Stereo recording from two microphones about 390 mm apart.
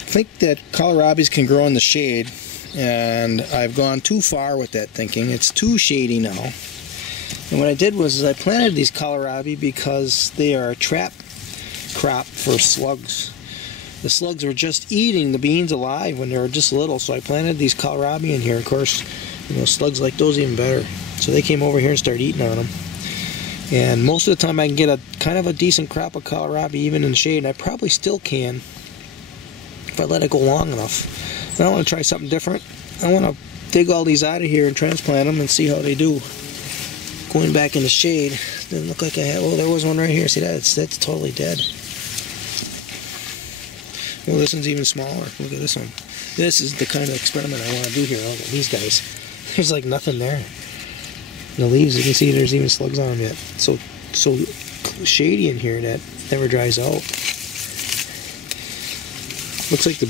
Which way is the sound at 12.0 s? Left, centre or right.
Centre.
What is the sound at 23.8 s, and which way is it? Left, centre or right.
Speech, centre.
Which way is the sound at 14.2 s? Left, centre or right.
Centre.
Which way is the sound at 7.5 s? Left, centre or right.
Centre.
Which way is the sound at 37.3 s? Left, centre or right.
Centre.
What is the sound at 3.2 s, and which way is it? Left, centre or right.
Speech, centre.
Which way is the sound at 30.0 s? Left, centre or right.
Centre.